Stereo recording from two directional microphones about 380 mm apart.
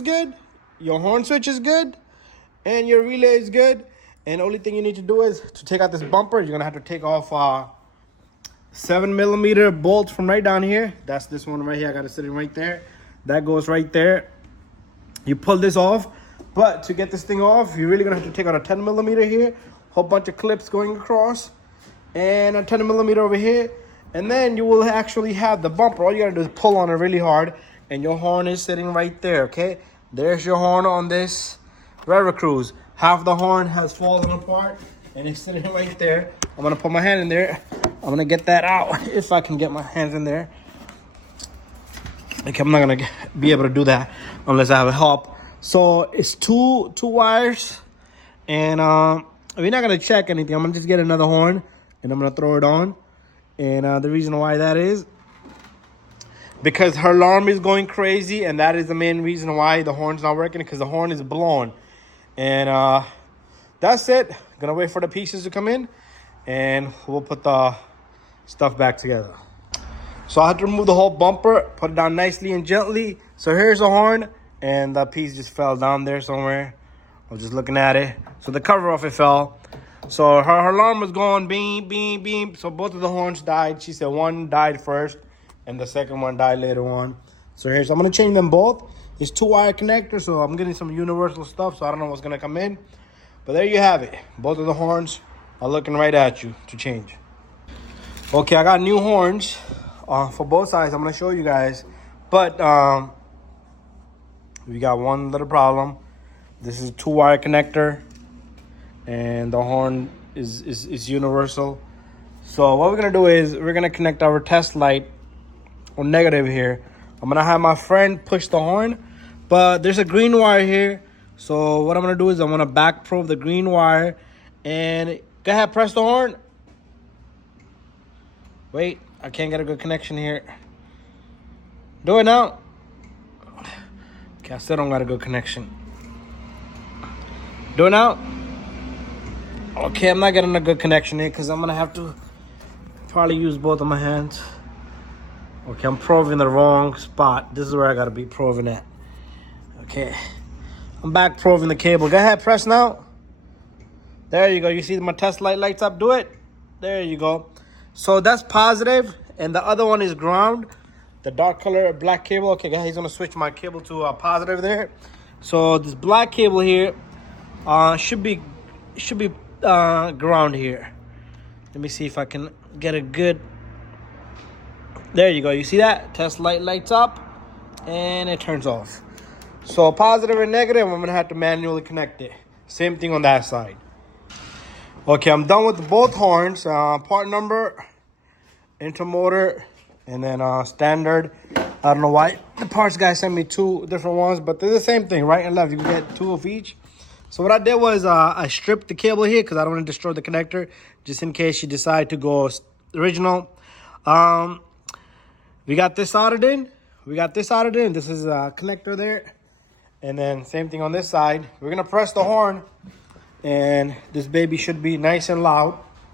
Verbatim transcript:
good, your horn switch is good, and your relay is good. And the only thing you need to do is to take out this bumper. You're gonna have to take off uh seven millimeter bolt from right down here. That's this one right here. I got it sitting right there. That goes right there. You pull this off, but to get this thing off, you're really gonna have to take out a ten millimeter here, whole bunch of clips going across, and a ten millimeter over here, and then you will actually have the bumper. All you gotta do is pull on it really hard, and your horn is sitting right there. Okay, there's your horn on this Veracruz. Half the horn has fallen apart, and it's sitting right there. I'm gonna put my hand in there. I'm gonna get that out if I can get my hands in there. Like, I'm not gonna get, be able to do that unless I have help. So it's two two wires, and um, we're not gonna check anything. I'm gonna just get another horn, and I'm gonna throw it on. And uh, the reason why that is because her alarm is going crazy, and that is the main reason why the horn's not working, because the horn is blown. And uh, that's it. Gonna wait for the pieces to come in, and we'll put the stuff back together. So I had to remove the whole bumper, put it down nicely and gently. So here's the horn, and that piece just fell down there somewhere. I was just looking at it. So the cover off it fell. So her, her alarm was going beep, beep, beep. So both of the horns died. She said one died first, and the second one died later on. So here's, I'm gonna change them both. It's two wire connectors, so I'm getting some universal stuff, so I don't know what's gonna come in. But there you have it. Both of the horns are looking right at you to change. Okay, I got new horns uh, for both sides. I'm gonna show you guys. But um, we got one little problem. This is a two wire connector, and the horn is, is, is universal. So what we're gonna do is we're gonna connect our test light or negative here. I'm gonna have my friend push the horn, but there's a green wire here. So what I'm gonna do is I'm gonna back probe the green wire, and go ahead, press the horn. Wait, I can't get a good connection here. Do it now. Okay, I still don't got a good connection. Do it now. Okay, I'm not getting a good connection here because I'm gonna have to probably use both of my hands. Okay, I'm probing the wrong spot. This is where I gotta be probing at. Okay, I'm back probing the cable. Go ahead, press now. There you go. You see my test light lights up? Do it. There you go. So that's positive, and the other one is ground. The dark color black cable. Okay, guys, he's gonna switch my cable to uh, positive there. So this black cable here uh, should be should be uh, ground here. Let me see if I can get a good. There you go. You see that? Test light lights up, and it turns off. So positive and negative, I'm gonna have to manually connect it. Same thing on that side. Okay, I'm done with both horns. Uh, part number, intermotor, and then uh, standard. I don't know why the parts guy sent me two different ones, but they're the same thing, right and left. You can get two of each. So what I did was uh, I stripped the cable here because I don't want to destroy the connector, just in case you decide to go original. Um, we got this soldered in. We got this soldered in. This is a connector there. And then same thing on this side. We're going to press the horn, and this baby should be nice and loud.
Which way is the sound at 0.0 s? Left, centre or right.
Right.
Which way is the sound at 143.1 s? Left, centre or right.
Centre.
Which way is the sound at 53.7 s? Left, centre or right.
Centre.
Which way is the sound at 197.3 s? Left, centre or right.
Centre.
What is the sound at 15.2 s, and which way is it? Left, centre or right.
A man's voice, centre.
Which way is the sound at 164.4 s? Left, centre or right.
Centre.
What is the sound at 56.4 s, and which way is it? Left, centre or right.
A man's voice, centre.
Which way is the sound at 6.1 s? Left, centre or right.
Centre.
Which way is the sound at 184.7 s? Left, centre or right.
Centre.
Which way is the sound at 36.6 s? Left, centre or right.
Centre.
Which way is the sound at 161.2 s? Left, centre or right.
Centre.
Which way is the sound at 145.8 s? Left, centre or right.
Centre.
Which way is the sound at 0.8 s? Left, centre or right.
Centre.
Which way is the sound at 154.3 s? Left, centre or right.
Centre.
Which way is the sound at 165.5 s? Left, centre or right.
Centre.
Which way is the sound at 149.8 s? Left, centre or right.
Centre.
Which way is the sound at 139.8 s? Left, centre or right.
Centre.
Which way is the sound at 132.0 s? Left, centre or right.
Centre.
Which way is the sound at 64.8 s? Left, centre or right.
Centre.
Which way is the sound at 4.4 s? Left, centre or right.
Centre.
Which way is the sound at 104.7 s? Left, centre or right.
Centre.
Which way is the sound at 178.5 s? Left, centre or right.
Centre.